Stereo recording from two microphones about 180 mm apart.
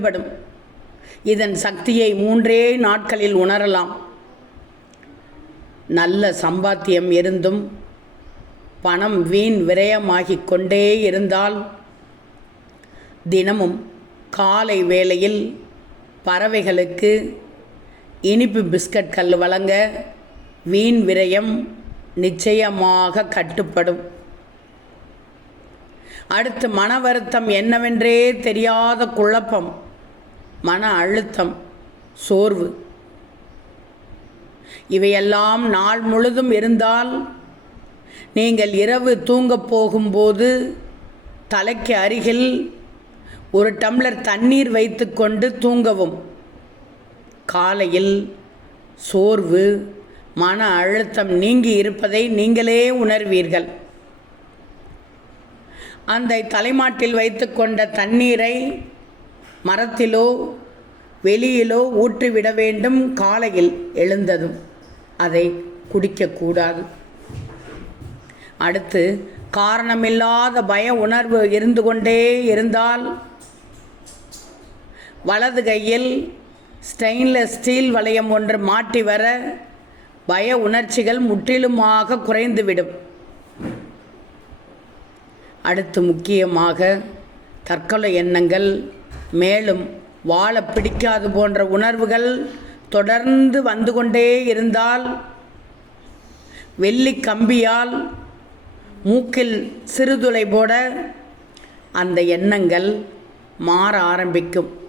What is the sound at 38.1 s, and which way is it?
Speech, 70° right (ahead or behind).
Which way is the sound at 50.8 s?
75° right (ahead or behind).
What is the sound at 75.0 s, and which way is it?
A man's voice, 75° right (ahead or behind).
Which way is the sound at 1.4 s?
70° right (ahead or behind).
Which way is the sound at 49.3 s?
65° right (ahead or behind).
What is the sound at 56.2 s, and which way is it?
A woman's voice, 70° right (ahead or behind).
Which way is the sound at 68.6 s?
75° right (ahead or behind).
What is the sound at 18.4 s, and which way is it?
A woman's voice, 65° right (ahead or behind).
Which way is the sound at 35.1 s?
75° right (ahead or behind).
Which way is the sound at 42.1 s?
70° right (ahead or behind).